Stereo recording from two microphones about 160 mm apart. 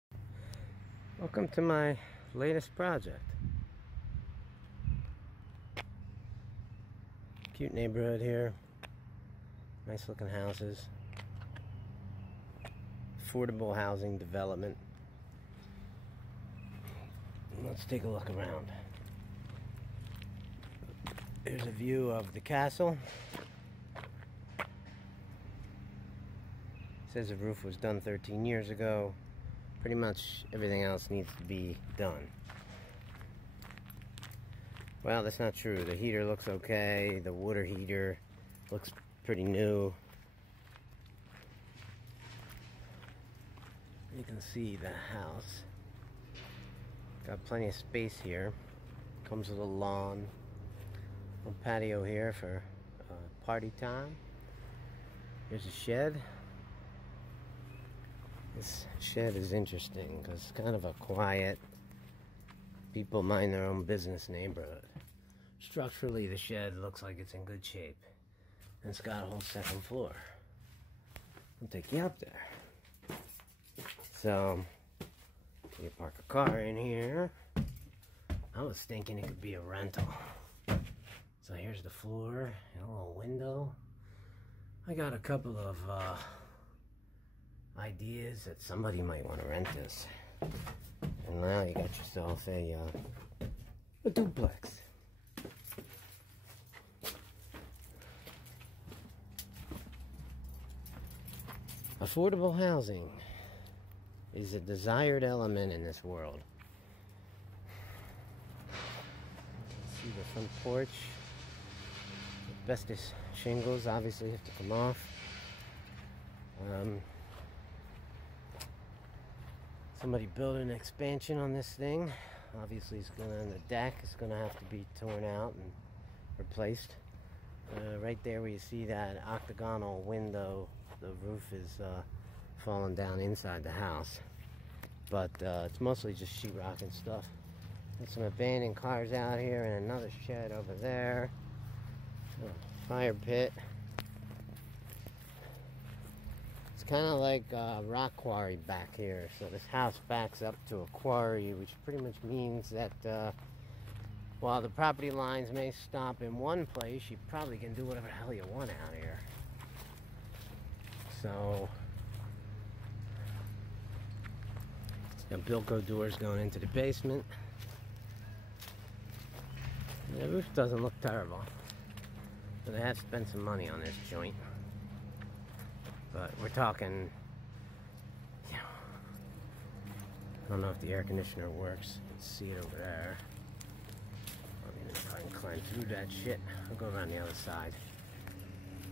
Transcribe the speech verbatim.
Welcome to my latest project. Cute neighborhood here. Nice looking houses. Affordable housing development. Let's take a look around. Here's a view of the castle. It says the roof was done thirteen years ago. Pretty much everything else needs to be done. Well, that's not true. The heater looks okay. The water heater looks pretty new. You can see the house. Got plenty of space here. Comes with a lawn. Little patio here for uh, party time. Here's a shed. This shed is interesting because it's kind of a quiet, people mind their own business neighborhood. Structurally, the shed looks like it's in good shape. And it's got a whole second floor. I'll take you up there. So, you park a car in here. I was thinking it could be a rental. So here's the floor, and a little window. I got a couple of uh, ideas that somebody might want to rent this. And now you got yourself a, uh, a duplex. Affordable housing is a desired element in this world. See the front porch. Asbestos shingles obviously have to come off. Um, somebody built an expansion on this thing. Obviously, it's gonna the deck is gonna have to be torn out and replaced. Uh, right there, where you see that octagonal window, the roof is uh, falling down inside the house. But uh, it's mostly just sheetrock and stuff. There's some abandoned cars out here, and another shed over there. Oh, fire pit. It's kind of like a rock quarry back here. So this house backs up to a quarry, which pretty much means that uh, while the property lines may stop in one place, you probably can do whatever the hell you want out here. So, got Bilco doors going into the basement. The roof doesn't look terrible. So they have spent some money on this joint. But we're talking, you know, I don't know if the air conditioner works. You can see it over there. I mean, if I can climb through that shit, I'll go around the other side.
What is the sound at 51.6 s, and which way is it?
Speech, centre (ahead or behind).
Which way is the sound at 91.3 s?
20° left (ahead or behind).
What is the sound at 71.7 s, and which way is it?
Speech, 10° left (ahead or behind).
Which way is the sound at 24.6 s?
10° left (ahead or behind).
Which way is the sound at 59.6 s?
30° left (ahead or behind).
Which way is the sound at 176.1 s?
15° left (ahead or behind).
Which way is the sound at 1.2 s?
5° left (ahead or behind).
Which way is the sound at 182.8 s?
20° left (ahead or behind).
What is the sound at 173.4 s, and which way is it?
Speech, 10° left (ahead or behind).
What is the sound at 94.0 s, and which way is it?
Speech, 25° left (ahead or behind).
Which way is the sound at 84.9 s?
Centre (ahead or behind).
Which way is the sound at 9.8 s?
Centre (ahead or behind).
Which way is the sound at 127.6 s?
5° right (ahead or behind).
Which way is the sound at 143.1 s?
5° left (ahead or behind).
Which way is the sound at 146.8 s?
25° left (ahead or behind).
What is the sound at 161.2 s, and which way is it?
Speech, 5° left (ahead or behind).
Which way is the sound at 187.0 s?
20° left (ahead or behind).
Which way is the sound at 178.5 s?
15° left (ahead or behind).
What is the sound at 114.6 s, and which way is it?
Speech, 40° left (ahead or behind).